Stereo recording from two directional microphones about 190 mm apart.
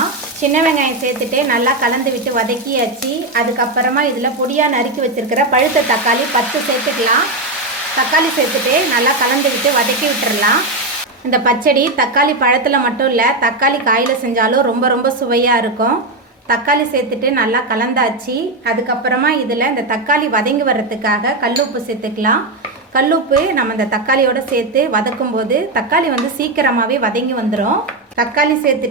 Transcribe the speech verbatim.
சின்ன வெங்காயம் சேர்த்துட்டு நல்லா கலந்து விட்டு வதக்கியாச்சு. அதுக்கப்புறமா இதில் பொடியாக நறுக்கி வச்சுருக்கிற பழுத்த தக்காளி பத்து சேர்த்துக்கலாம். தக்காளி சேர்த்துட்டு நல்லா கலந்து விட்டு வதக்கி விட்டுடலாம். இந்த பச்சடி தக்காளி பழத்தில் மட்டும் இல்லை, தக்காளி காயில் செஞ்சாலும் ரொம்ப ரொம்ப சுவையாக இருக்கும். தக்காளி சேர்த்துட்டு நல்லா கலந்தாச்சு. அதுக்கப்புறமா இதில் இந்த தக்காளி வதங்கி வர்றதுக்காக கல்லுப்பு சேர்த்துக்கலாம். கல்லுப்பு நம்ம இந்த தக்காளியோடு சேர்த்து வதக்கும் போது தக்காளி வந்து சீக்கிரமாகவே வதங்கி வந்துடும். தக்காளி சேர்த்துட்டு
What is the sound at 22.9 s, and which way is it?
A woman's voice, 45° right (ahead or behind).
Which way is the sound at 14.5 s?
50° right (ahead or behind).